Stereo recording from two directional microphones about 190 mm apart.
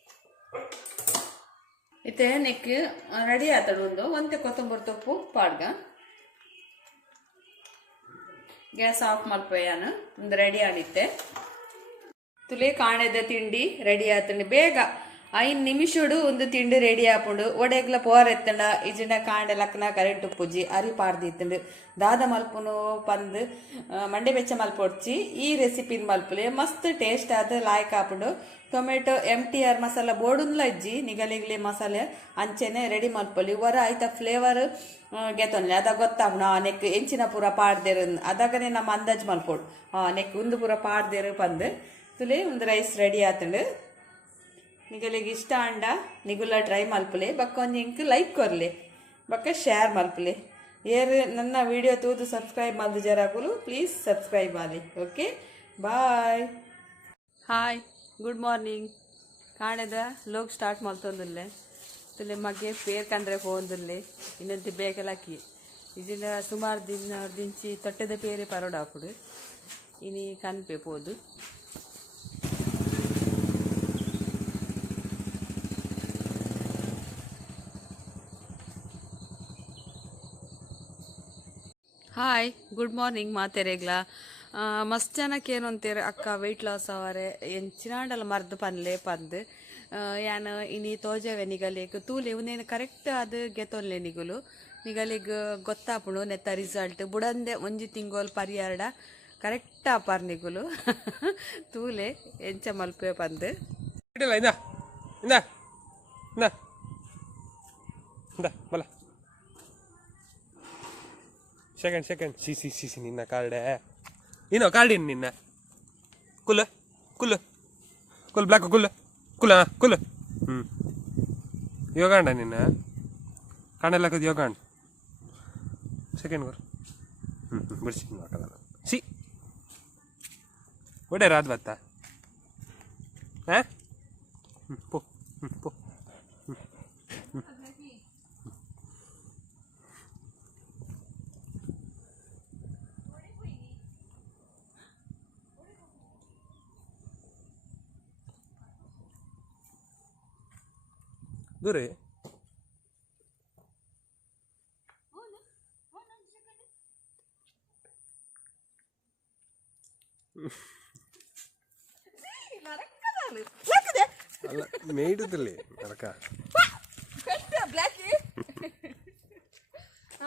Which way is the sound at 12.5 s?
Centre (ahead or behind).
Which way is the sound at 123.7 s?
5° right (ahead or behind).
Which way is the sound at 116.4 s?
5° right (ahead or behind).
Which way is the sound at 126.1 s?
Centre (ahead or behind).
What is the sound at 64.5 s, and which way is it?
Speech, 10° left (ahead or behind).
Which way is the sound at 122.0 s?
5° right (ahead or behind).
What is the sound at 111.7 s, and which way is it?
Speech, 5° right (ahead or behind).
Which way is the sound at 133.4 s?
10° right (ahead or behind).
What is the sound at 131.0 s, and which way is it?
Speech, centre (ahead or behind).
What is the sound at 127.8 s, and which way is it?
Speech, centre (ahead or behind).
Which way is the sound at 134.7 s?
10° right (ahead or behind).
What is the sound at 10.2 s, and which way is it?
Speech, 50° left (ahead or behind).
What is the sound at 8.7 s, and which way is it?
A woman's voice, 55° left (ahead or behind).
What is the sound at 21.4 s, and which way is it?
Speech, 5° right (ahead or behind).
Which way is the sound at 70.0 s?
10° left (ahead or behind).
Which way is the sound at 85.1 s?
Centre (ahead or behind).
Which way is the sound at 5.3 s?
50° left (ahead or behind).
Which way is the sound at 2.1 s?
50° left (ahead or behind).